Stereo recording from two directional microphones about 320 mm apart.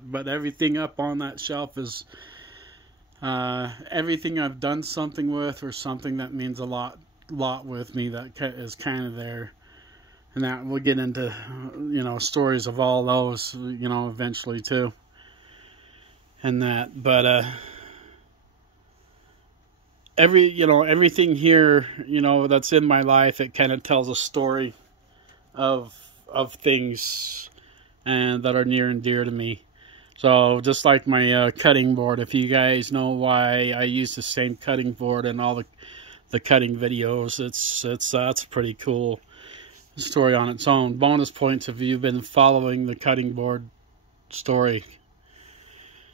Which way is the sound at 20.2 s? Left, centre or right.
Centre.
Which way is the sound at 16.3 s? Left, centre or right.
Centre.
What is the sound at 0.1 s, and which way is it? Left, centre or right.
Speech, centre.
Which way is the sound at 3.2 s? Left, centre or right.
Centre.